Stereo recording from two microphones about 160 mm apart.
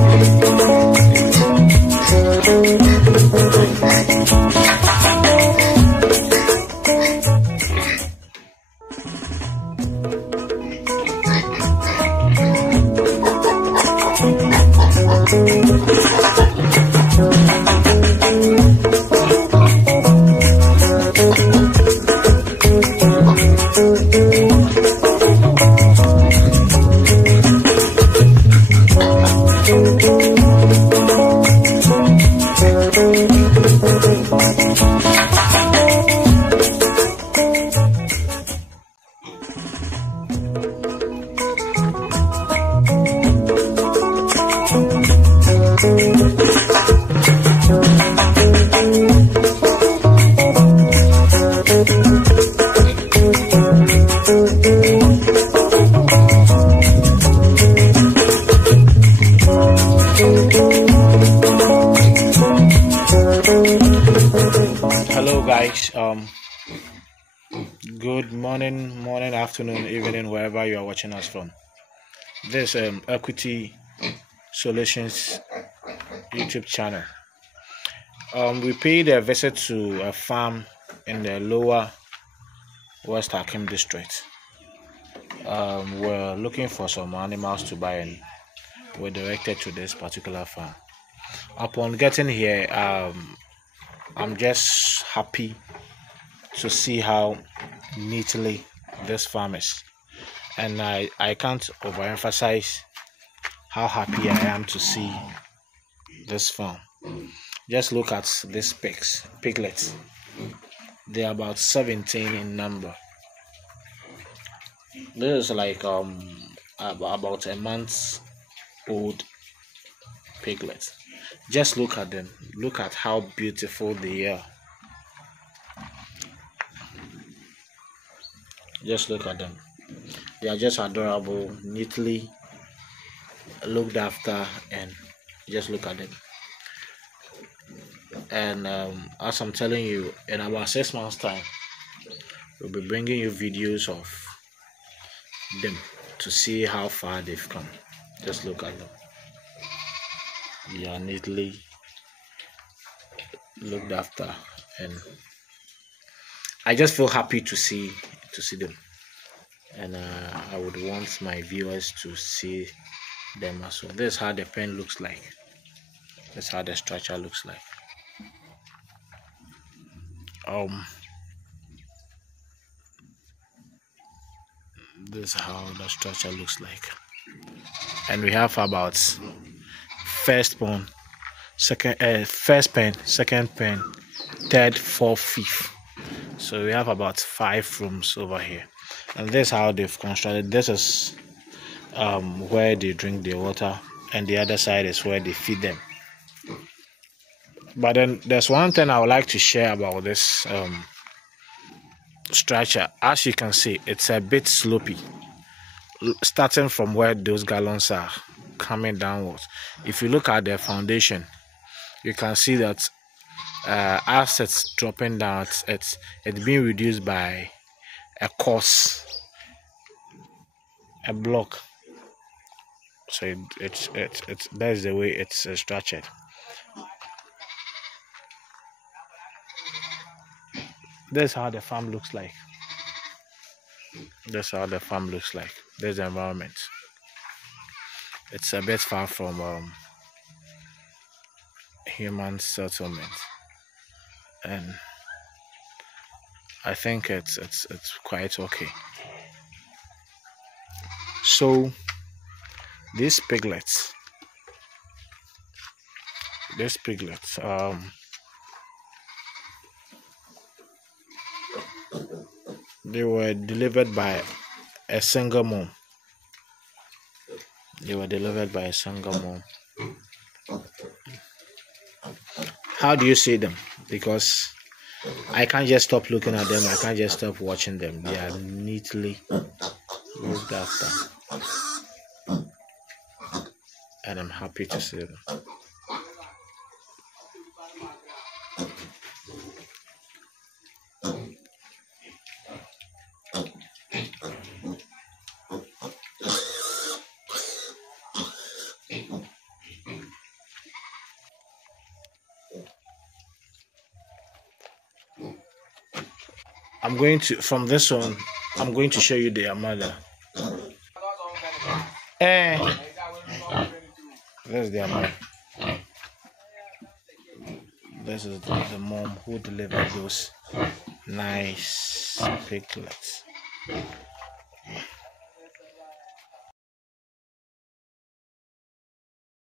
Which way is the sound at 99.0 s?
10° right (ahead or behind).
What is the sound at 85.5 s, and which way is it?
Speech, 5° right (ahead or behind).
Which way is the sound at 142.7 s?
10° right (ahead or behind).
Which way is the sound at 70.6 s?
5° right (ahead or behind).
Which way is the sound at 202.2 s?
5° right (ahead or behind).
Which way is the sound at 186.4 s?
5° left (ahead or behind).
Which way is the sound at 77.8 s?
10° right (ahead or behind).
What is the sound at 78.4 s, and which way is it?
Speech, 5° right (ahead or behind).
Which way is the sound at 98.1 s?
25° right (ahead or behind).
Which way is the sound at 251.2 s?
35° right (ahead or behind).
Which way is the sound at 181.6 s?
15° right (ahead or behind).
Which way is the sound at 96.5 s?
15° right (ahead or behind).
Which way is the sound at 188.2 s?
5° left (ahead or behind).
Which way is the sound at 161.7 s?
5° left (ahead or behind).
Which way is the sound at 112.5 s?
20° right (ahead or behind).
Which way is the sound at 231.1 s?
20° right (ahead or behind).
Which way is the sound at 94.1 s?
15° right (ahead or behind).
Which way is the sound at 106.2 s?
35° right (ahead or behind).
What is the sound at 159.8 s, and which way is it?
Speech, 5° left (ahead or behind).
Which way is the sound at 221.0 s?
25° right (ahead or behind).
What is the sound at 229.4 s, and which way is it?
Goat, 90° right.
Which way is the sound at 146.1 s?
10° right (ahead or behind).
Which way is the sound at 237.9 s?
10° right (ahead or behind).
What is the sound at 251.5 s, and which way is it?
Speech, 15° right (ahead or behind).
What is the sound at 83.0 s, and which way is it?
Speech, 10° right (ahead or behind).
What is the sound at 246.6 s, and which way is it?
Speech, centre (ahead or behind).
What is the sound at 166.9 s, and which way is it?
Speech, 25° left (ahead or behind).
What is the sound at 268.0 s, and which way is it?
Speech, centre (ahead or behind).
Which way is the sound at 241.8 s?
10° right (ahead or behind).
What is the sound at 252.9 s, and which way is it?
Speech, 20° right (ahead or behind).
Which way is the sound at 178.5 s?
10° right (ahead or behind).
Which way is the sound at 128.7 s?
10° right (ahead or behind).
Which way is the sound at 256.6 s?
10° right (ahead or behind).